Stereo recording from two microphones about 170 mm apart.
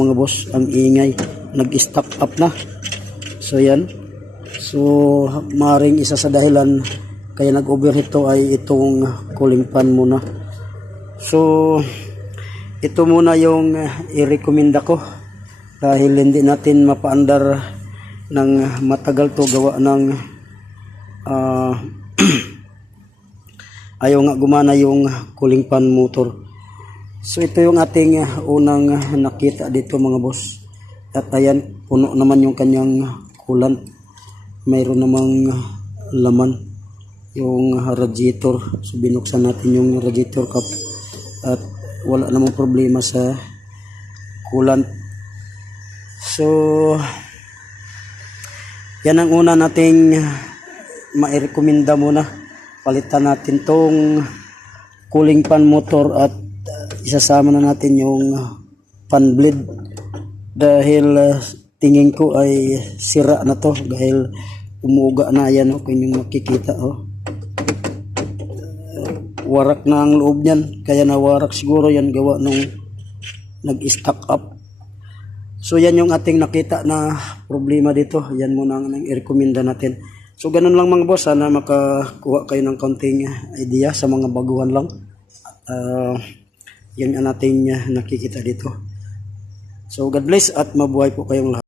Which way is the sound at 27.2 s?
15° right (ahead or behind).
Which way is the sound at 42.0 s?
20° right (ahead or behind).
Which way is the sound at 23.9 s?
Centre (ahead or behind).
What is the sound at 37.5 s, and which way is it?
Speech, 15° right (ahead or behind).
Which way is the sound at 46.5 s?
Centre (ahead or behind).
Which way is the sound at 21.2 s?
5° right (ahead or behind).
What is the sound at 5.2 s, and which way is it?
A man's voice, 15° right (ahead or behind).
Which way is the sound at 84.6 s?
10° right (ahead or behind).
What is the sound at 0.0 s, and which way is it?
Speech, 10° right (ahead or behind).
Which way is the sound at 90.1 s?
5° left (ahead or behind).